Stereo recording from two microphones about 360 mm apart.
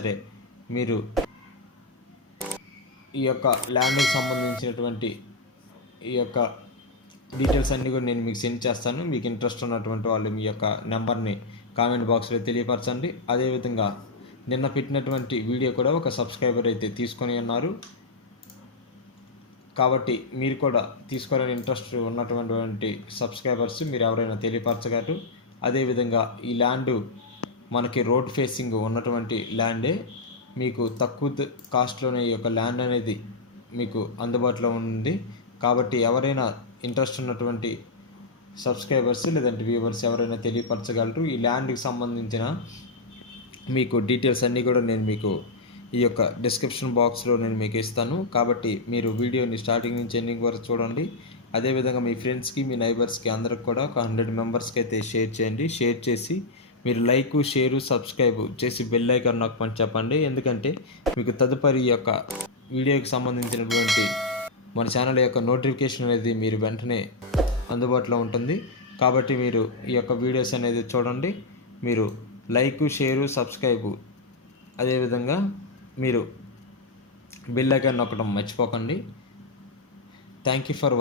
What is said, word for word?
సరే మీరు ఈ యొక్క ల్యాండ్కి సంబంధించినటువంటి ఈ యొక్క డీటెయిల్స్ అన్నీ కూడా నేను మీకు సెండ్ చేస్తాను. మీకు ఇంట్రెస్ట్ ఉన్నటువంటి వాళ్ళు మీ యొక్క నెంబర్ని కామెంట్ బాక్స్లో తెలియపరచండి. అదేవిధంగా నిన్న పెట్టినటువంటి వీడియో కూడా ఒక సబ్స్క్రైబర్ అయితే తీసుకొని ఉన్నారు కాబట్టి మీరు కూడా తీసుకోవాలని ఇంట్రెస్ట్ ఉన్నటువంటి సబ్స్క్రైబర్స్ మీరు ఎవరైనా తెలియపరచగలరు. అదేవిధంగా ఈ ల్యాండ్ మనకి రోడ్ ఫేసింగ్ ఉన్నటువంటి ల్యాండే, మీకు తక్కువ కాస్ట్లోనే ఈ యొక్క ల్యాండ్ అనేది మీకు అందుబాటులో ఉంది. కాబట్టి ఎవరైనా ఇంట్రెస్ట్ ఉన్నటువంటి సబ్స్క్రైబర్స్ లేదంటే వ్యూవర్స్ ఎవరైనా తెలియపరచగలరు. ఈ ల్యాండ్కి సంబంధించిన మీకు డీటెయిల్స్ అన్నీ కూడా నేను మీకు ఈ యొక్క డిస్క్రిప్షన్ బాక్స్లో నేను మీకు ఇస్తాను. కాబట్టి మీరు వీడియోని స్టార్టింగ్ నుంచి ఎండింగ్ వరకు చూడండి. అదేవిధంగా మీ ఫ్రెండ్స్కి మీ నైబర్స్కి అందరికి కూడా ఒక హండ్రెడ్ మెంబర్స్కి అయితే షేర్ చేయండి. షేర్ చేసి మీరు లైక్ షేరు సబ్స్క్రైబ్ చేసి బెల్ ఐకాన్ నొక్కమని చెప్పండి. ఎందుకంటే మీకు తదుపరి యొక్క వీడియోకి సంబంధించినటువంటి మన ఛానల్ యొక్క నోటిఫికేషన్ అనేది మీరు వెంటనే అందుబాటులో ఉంటుంది. కాబట్టి మీరు ఈ యొక్క వీడియోస్ అనేది చూడండి. మీరు లైక్ షేరు సబ్స్క్రైబ్ అదేవిధంగా మీరు బెల్ ఐకాన్ నొక్కడం మర్చిపోకండి. Thank you for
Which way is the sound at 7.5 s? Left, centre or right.
Centre.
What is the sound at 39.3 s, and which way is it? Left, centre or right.
Speech, left.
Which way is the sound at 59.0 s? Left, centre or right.
Left.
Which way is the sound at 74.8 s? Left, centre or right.
Centre.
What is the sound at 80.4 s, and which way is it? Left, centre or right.
Speech, centre.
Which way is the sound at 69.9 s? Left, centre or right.
Centre.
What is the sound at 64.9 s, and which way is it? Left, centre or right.
Speech, centre.